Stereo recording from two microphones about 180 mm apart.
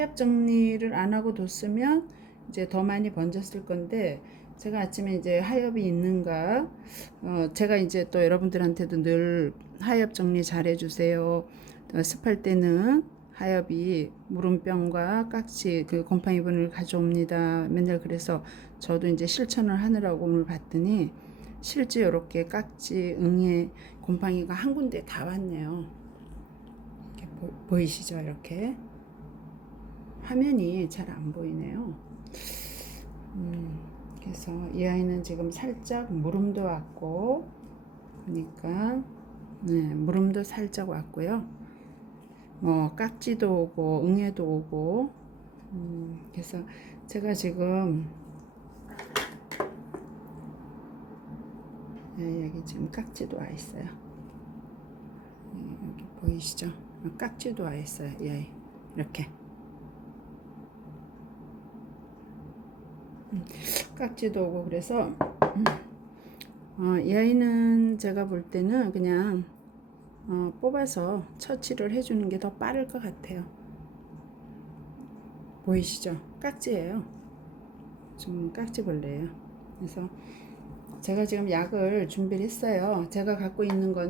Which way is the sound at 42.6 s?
60° right (ahead or behind).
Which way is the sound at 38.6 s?
55° right (ahead or behind).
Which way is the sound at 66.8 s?
65° right (ahead or behind).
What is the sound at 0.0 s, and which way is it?
Speech, 55° right (ahead or behind).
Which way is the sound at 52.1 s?
50° right (ahead or behind).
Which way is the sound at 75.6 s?
50° right (ahead or behind).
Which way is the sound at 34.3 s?
50° right (ahead or behind).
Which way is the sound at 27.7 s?
45° right (ahead or behind).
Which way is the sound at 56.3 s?
50° right (ahead or behind).